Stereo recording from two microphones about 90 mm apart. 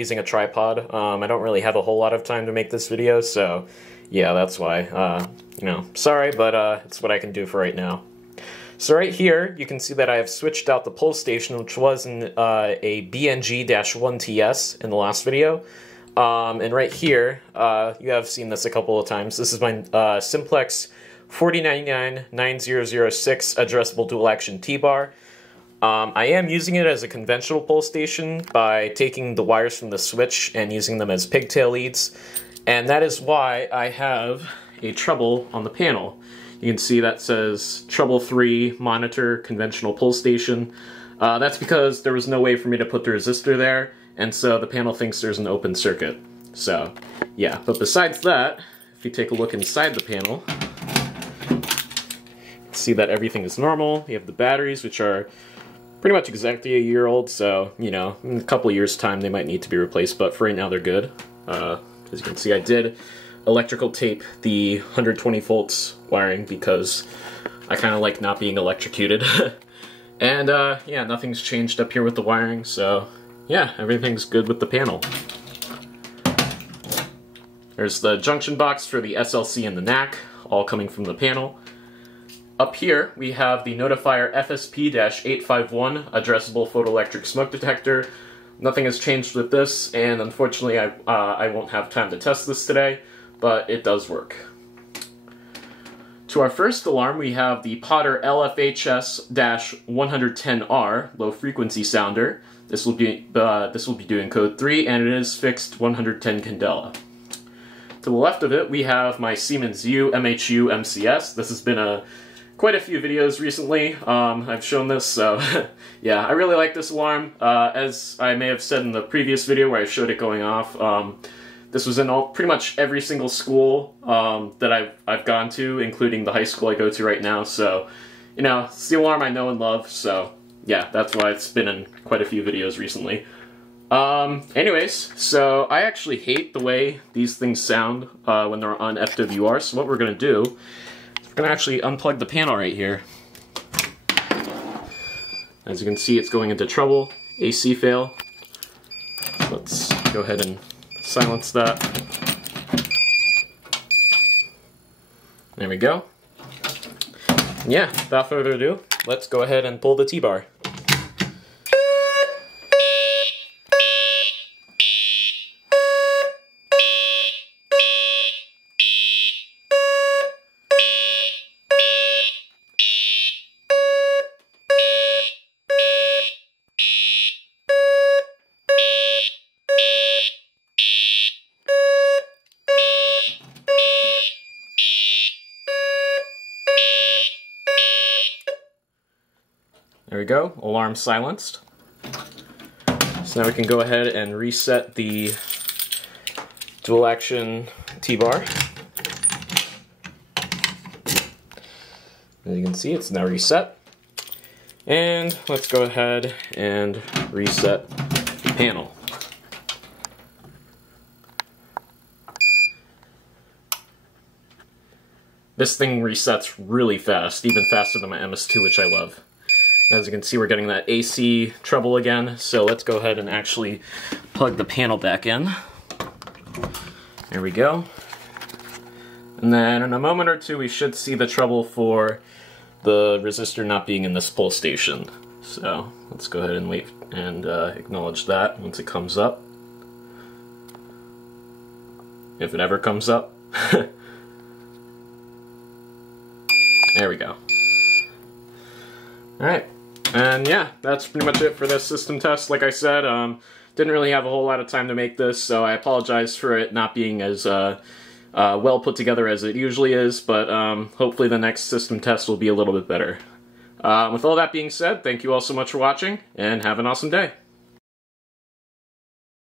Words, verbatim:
using a tripod. Um, I don't really have a whole lot of time to make this video, so yeah, that's why. Uh, you know, sorry, but uh, it's what I can do for right now. So right here, you can see that I have switched out the pull station, which was in uh, a B N G one T S in the last video. Um, and right here, uh, you have seen this a couple of times. This is my uh, Simplex forty ninety-nine nine zero zero six addressable dual-action T-bar. Um, I am using it as a conventional pull station by taking the wires from the switch and using them as pigtail leads, and that is why I have a treble on the panel. You can see that says treble three monitor conventional pull station. Uh, that's because there was no way for me to put the resistor there, and so the panel thinks there's an open circuit. So yeah, but besides that, if you take a look inside the panel, see that everything is normal. You have the batteries, which are pretty much exactly a year old, so, you know, in a couple of years' time they might need to be replaced, but for right now they're good. Uh, as you can see, I did electrical tape the one hundred twenty volts wiring because I kind of like not being electrocuted. And, uh, yeah, nothing's changed up here with the wiring, so, yeah, everything's good with the panel. There's the junction box for the S L C and the N A C, all coming from the panel. Up here, we have the Notifier F S P eight five one addressable photoelectric smoke detector. Nothing has changed with this, and unfortunately I, uh, I won't have time to test this today, but it does work. To our first alarm, we have the Potter L F H S one ten R low frequency sounder. This will be uh, this will be doing code three, and it is fixed one hundred ten candela. To the left of it, we have my Siemens U M H U M C S. This has been a quite a few videos recently. Um, I've shown this, so yeah, I really like this alarm. Uh, as I may have said in the previous video where I showed it going off, um, this was in all, pretty much every single school um, that I've, I've gone to, including the high school I go to right now, so, you know, it's the alarm I know and love, so yeah, that's why it's been in quite a few videos recently. Um, anyways, so I actually hate the way these things sound uh, when they're on F W R, so what we're going to do, we're going to actually unplug the panel right here. As you can see, it's going into treble, A C fail. So let's go ahead and silence that. There we go. Yeah, without further ado, let's go ahead and pull the T-bar. There we go, alarm silenced. So now we can go ahead and reset the dual action T-bar. As you can see, it's now reset. And let's go ahead and reset the panel. This thing resets really fast, even faster than my M S two, which I love. As you can see, we're getting that A C treble again, so let's go ahead and actually plug the panel back in. There we go. And then in a moment or two, we should see the treble for the resistor not being in this pull station. So let's go ahead and wait and uh, acknowledge that once it comes up. If it ever comes up. There we go. Alright. And yeah, that's pretty much it for this system test. Like I said, um, didn't really have a whole lot of time to make this, so I apologize for it not being as uh, uh, well put together as it usually is, but um, hopefully the next system test will be a little bit better. Uh, with all that being said, thank you all so much for watching, and have an awesome day.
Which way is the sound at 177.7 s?
Centre (ahead or behind).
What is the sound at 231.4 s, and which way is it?
Speech, 5° right (ahead or behind).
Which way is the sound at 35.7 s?
Centre (ahead or behind).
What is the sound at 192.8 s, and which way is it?
Drawer open or close, 15° left (ahead or behind).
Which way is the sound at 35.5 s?
15° left (ahead or behind).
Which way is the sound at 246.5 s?
20° right (ahead or behind).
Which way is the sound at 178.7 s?
10° left (ahead or behind).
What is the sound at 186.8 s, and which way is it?
Fire alarm, 15° left (ahead or behind).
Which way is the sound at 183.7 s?
25° left (ahead or behind).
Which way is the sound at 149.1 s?
25° left (ahead or behind).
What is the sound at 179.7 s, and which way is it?
Fire alarm, 10° left (ahead or behind).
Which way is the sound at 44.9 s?
5° right (ahead or behind).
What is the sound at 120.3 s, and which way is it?
Speech, 5° left (ahead or behind).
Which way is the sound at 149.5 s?
Centre (ahead or behind).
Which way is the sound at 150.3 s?
Centre (ahead or behind).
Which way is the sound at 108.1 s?
5° left (ahead or behind).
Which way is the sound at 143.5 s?
Centre (ahead or behind).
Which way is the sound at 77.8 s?
5° left (ahead or behind).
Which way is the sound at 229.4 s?
5° left (ahead or behind).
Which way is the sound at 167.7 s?
Centre (ahead or behind).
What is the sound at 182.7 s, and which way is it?
Fire alarm, 5° left (ahead or behind).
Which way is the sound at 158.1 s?
10° left (ahead or behind).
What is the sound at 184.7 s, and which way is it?
Fire alarm, 10° left (ahead or behind).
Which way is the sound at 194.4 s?
20° left (ahead or behind).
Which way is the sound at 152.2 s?
30° left (ahead or behind).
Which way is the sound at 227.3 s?
5° right (ahead or behind).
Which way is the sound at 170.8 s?
10° left (ahead or behind).